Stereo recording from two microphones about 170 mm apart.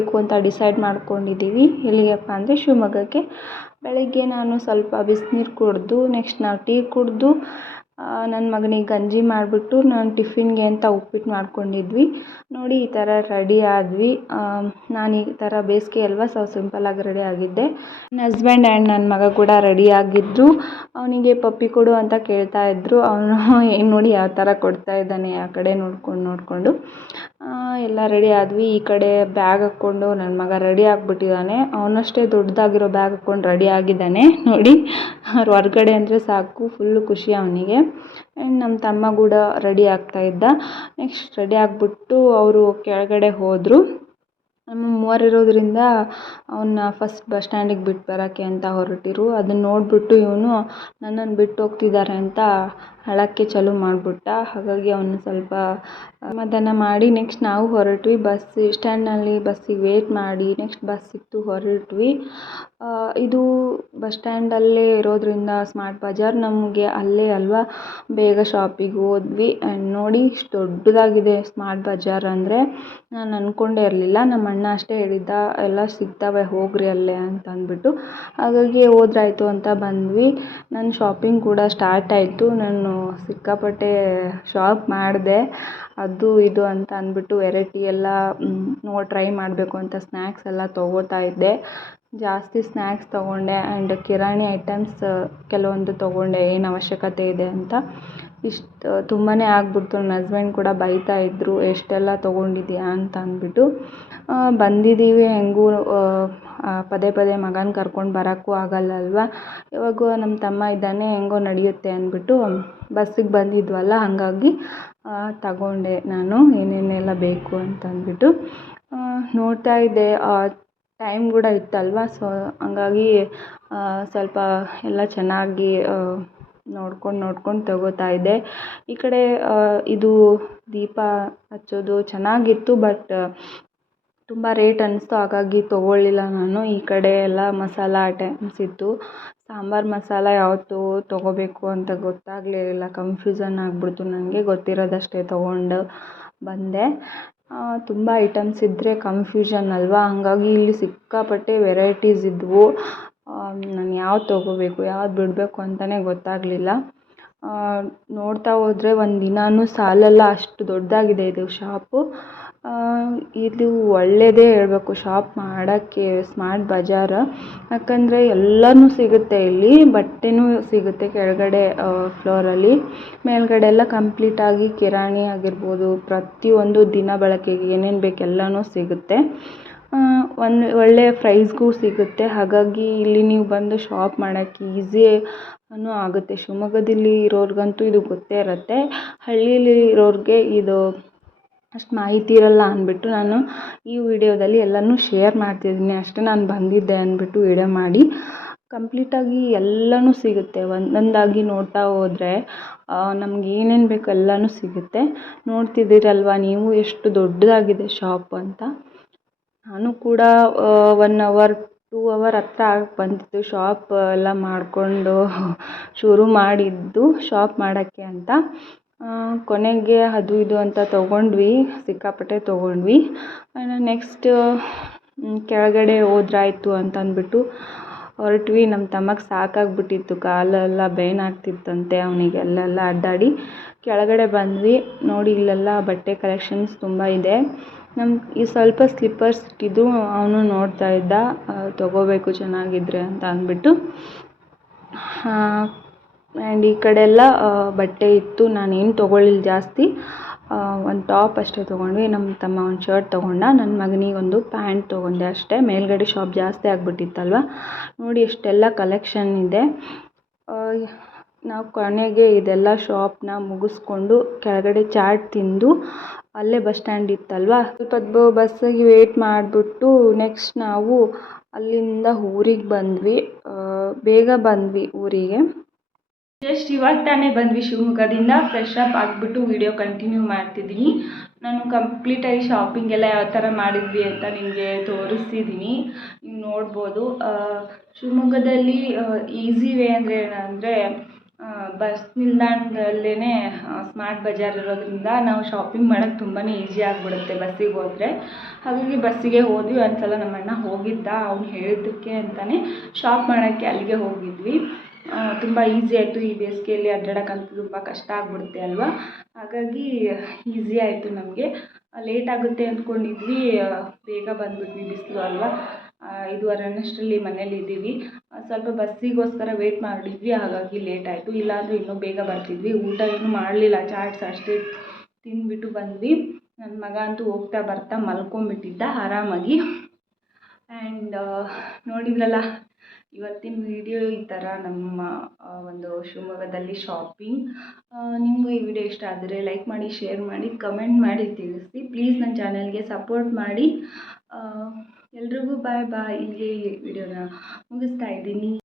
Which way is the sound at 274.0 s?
20° left (ahead or behind).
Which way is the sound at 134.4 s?
15° left (ahead or behind).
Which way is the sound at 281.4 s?
Centre (ahead or behind).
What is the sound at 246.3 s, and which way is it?
Speech, 15° left (ahead or behind).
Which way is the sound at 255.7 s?
10° left (ahead or behind).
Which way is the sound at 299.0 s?
Centre (ahead or behind).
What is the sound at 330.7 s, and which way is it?
A woman's voice, centre (ahead or behind).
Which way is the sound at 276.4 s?
Centre (ahead or behind).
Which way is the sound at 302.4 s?
5° right (ahead or behind).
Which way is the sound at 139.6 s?
10° left (ahead or behind).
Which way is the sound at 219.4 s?
10° left (ahead or behind).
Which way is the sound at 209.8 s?
10° left (ahead or behind).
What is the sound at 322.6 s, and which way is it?
A woman's voice, 5° right (ahead or behind).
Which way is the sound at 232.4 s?
15° left (ahead or behind).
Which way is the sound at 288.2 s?
5° right (ahead or behind).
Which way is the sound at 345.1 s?
5° right (ahead or behind).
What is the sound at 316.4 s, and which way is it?
A woman's voice, 10° right (ahead or behind).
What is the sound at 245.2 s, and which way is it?
Speech, 15° right (ahead or behind).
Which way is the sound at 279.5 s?
Centre (ahead or behind).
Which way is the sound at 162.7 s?
10° left (ahead or behind).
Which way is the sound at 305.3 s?
5° right (ahead or behind).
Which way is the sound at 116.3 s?
15° left (ahead or behind).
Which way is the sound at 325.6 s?
5° right (ahead or behind).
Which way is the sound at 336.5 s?
5° right (ahead or behind).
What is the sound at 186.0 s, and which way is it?
A woman's voice, 10° left (ahead or behind).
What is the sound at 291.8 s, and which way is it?
A woman's voice, 5° right (ahead or behind).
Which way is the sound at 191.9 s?
15° left (ahead or behind).